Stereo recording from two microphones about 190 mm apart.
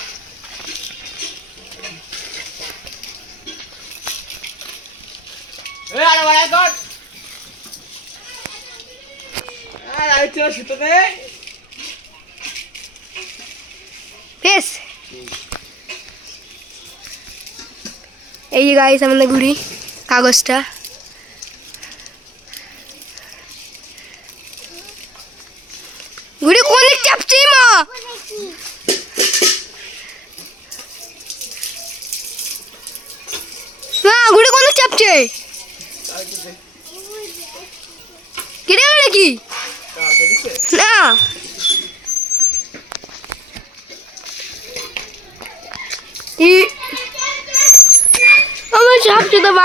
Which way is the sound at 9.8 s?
50° left (ahead or behind).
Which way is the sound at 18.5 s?
10° right (ahead or behind).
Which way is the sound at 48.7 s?
Centre (ahead or behind).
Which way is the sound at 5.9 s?
25° left (ahead or behind).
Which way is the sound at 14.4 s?
Centre (ahead or behind).